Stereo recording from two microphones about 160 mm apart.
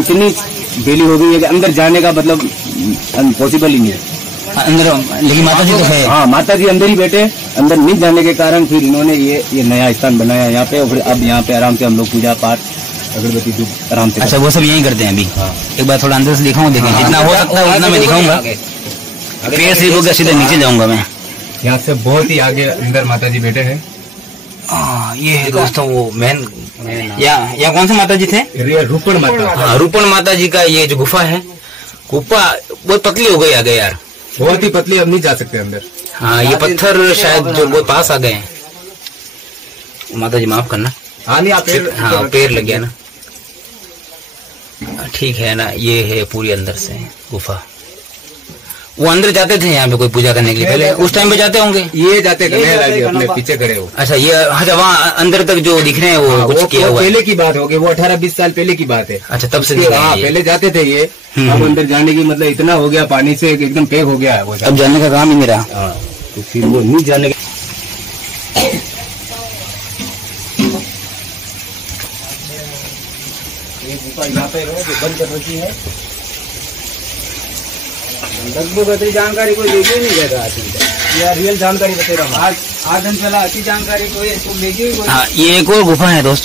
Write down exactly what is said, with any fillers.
इतनी बेली हो गई है कि अंदर जाने का मतलब पॉसिबल ही नहीं है अंदर, लेकिन माता जी तो है। हाँ, माता जी अंदर ही बैठे, अंदर नहीं जाने के कारण फिर इन्होंने ये ये नया स्थान बनाया यहाँ पे, और फिर अब यहाँ पे आराम से हम लोग पूजा पाठ अगरबत्ती धूप आराम से। अच्छा, वो सब यही करते हैं अभी। हाँ। एक बार थोड़ा अंदर से दिखाऊं, देखें जितना हो सकता है उतना मैं दिखाऊंगा। पैर से होकर सीधे नीचे जाऊंगा मैं। यहाँ से बहुत ही आगे अंदर माता जी बैठे हैं। हाँ, ये है दोस्तों वो मेन। यहाँ यहाँ कौन से माता जी थे? रूपण माता। रूपण माता जी का ये जो गुफा है, गुफा बहुत पतली हो गई आगे यार, बहुत ही पतली, अब नहीं जा सकते अंदर। हाँ, ये पत्थर शायद जो बहुत पास आ गए हैं। माता जी माफ करना। हाँ नहीं, आप पैर, हाँ पैर लग गया ना, ठीक है ना। ये है पूरी अंदर से गुफा। वो अंदर जाते थे यहाँ पे कोई पूजा करने के लिए पहले, उस टाइम पे जाते होंगे। ये जाते लगे अपने पीछे खड़े हो। अच्छा, ये अच्छा वहाँ अंदर तक जो दिख रहे हैं वो कुछ किया हुआ पहले की बात होगी, वो अठारह बीस साल पहले की बात है। अच्छा, तब से हाँ पहले जाते थे ये। अब अंदर जाने की मतलब इतना हो गया, पानी से एकदम पैक हो गया है वो, अब जाने का काम ही नहीं रहा। तो फिर वो नहीं जाने यहाँ पे बंद कर रखी है। लगभग जानकारी कोई लेके नहीं गया था यार, रियल जानकारी बता रहा हूँ। आज आज हम चला अच्छी जानकारी कोई लेके। हाँ, ये एक और गुफा है दोस्तों।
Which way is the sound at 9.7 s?
Centre (ahead or behind).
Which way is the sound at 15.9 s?
20° right (ahead or behind).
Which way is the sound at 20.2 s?
Centre (ahead or behind).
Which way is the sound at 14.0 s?
20° right (ahead or behind).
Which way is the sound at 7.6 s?
Centre (ahead or behind).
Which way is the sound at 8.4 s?
20° left (ahead or behind).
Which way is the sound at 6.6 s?
10° left (ahead or behind).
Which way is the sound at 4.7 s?
20° right (ahead or behind).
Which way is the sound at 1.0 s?
5° left (ahead or behind).